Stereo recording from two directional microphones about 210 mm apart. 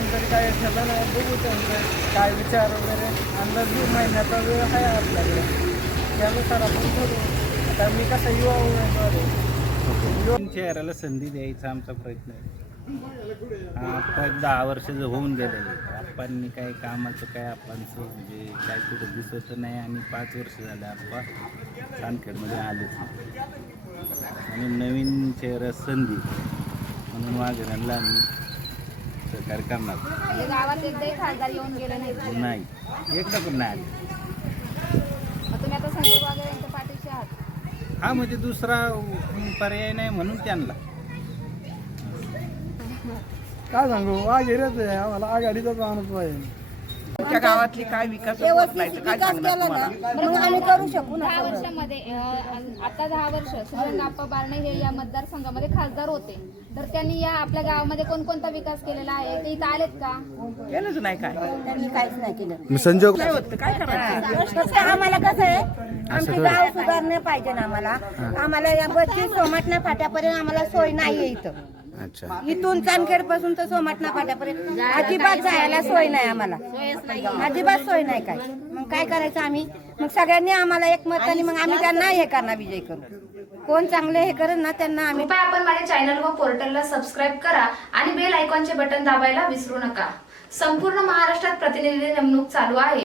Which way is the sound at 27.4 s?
5° right (ahead or behind).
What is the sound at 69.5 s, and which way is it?
A woman's voice, 5° right (ahead or behind).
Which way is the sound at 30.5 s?
15° left (ahead or behind).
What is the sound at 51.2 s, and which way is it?
A woman's voice, 30° left (ahead or behind).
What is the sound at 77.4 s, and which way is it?
A woman's voice, 5° right (ahead or behind).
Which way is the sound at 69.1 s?
30° right (ahead or behind).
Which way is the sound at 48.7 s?
5° left (ahead or behind).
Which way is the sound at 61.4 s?
20° right (ahead or behind).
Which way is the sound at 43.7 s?
10° right (ahead or behind).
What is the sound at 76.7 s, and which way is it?
A woman's voice, 40° right (ahead or behind).